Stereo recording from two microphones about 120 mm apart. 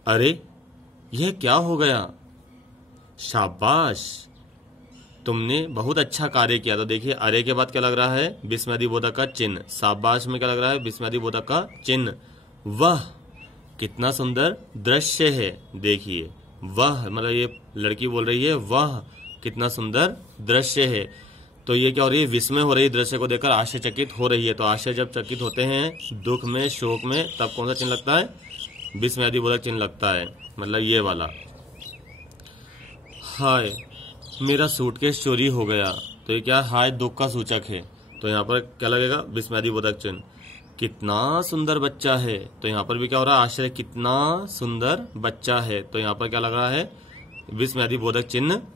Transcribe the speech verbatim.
अरे यह क्या हो गया? शाबाश, तुमने बहुत अच्छा कार्य किया। तो देखिए अरे के बाद क्या लग रहा है? विस्मयादिबोधक का चिन्ह। शाबाश में क्या लग रहा है? विस्मयादिबोधक का चिन्ह। वह कितना सुंदर दृश्य है। देखिए वह मतलब ये लड़की बोल रही है वह कितना सुंदर दृश्य है। तो ये क्या हो रही है? विस्मय हो रही है, दृश्य को देखकर आश्चर्यचकित हो रही है। तो आश्चर्य जब चकित होते हैं दुख में, शोक में, तब कौन सा चिन्ह लगता है? विस्मयादिबोधक चिन्ह लगता है, मतलब ये वाला। हाय मेरा सूटकेस चोरी हो गया। तो ये क्या? हाय दुख का सूचक है। तो यहाँ पर क्या लगेगा? विस्मयादिबोधक चिन्ह। कितना सुंदर बच्चा है। तो यहाँ पर भी क्या हो रहा है? आश्चर्य, कितना सुंदर बच्चा है। तो यहाँ पर क्या लग रहा है? विस्मयादिबोधक चिन्ह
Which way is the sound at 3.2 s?
45° right (ahead or behind).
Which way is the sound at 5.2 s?
55° right (ahead or behind).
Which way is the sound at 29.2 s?
50° right (ahead or behind).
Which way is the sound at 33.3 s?
45° right (ahead or behind).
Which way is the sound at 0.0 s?
50° right (ahead or behind).